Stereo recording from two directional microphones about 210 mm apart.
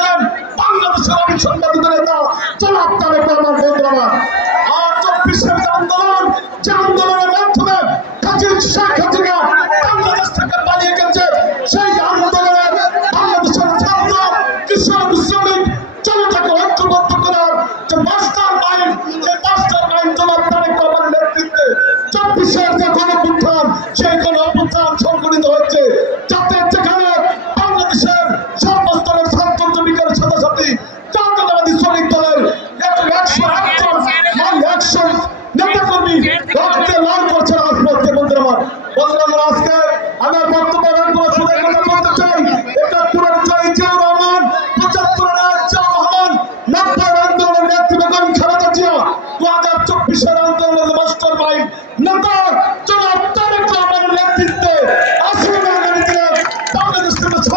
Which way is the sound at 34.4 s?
35° right (ahead or behind).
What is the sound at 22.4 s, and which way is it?
Music, 35° right (ahead or behind).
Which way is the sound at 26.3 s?
35° right (ahead or behind).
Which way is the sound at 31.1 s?
35° right (ahead or behind).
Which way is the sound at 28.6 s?
35° right (ahead or behind).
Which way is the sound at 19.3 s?
35° right (ahead or behind).